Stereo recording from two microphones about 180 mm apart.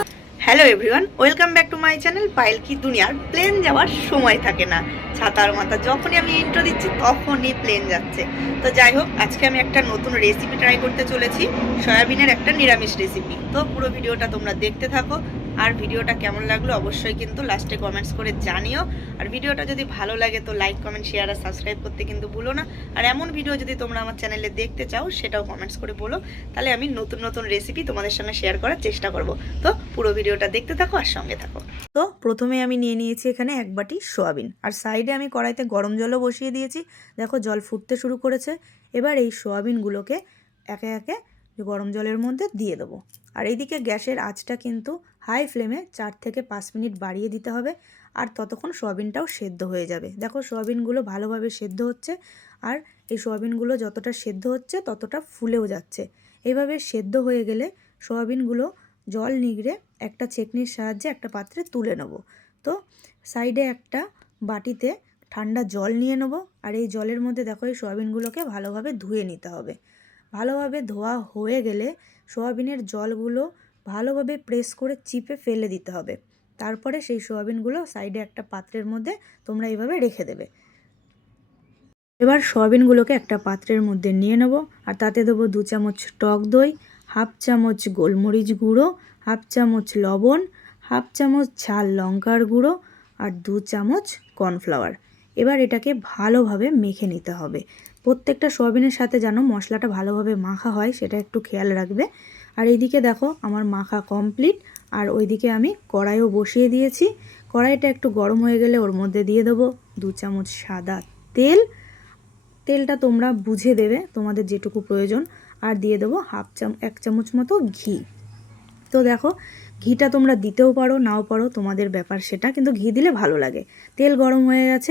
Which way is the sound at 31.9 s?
10° left (ahead or behind).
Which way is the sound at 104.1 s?
20° left (ahead or behind).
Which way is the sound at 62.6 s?
15° left (ahead or behind).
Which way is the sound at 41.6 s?
15° left (ahead or behind).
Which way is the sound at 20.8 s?
15° right (ahead or behind).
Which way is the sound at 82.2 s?
15° left (ahead or behind).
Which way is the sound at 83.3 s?
15° left (ahead or behind).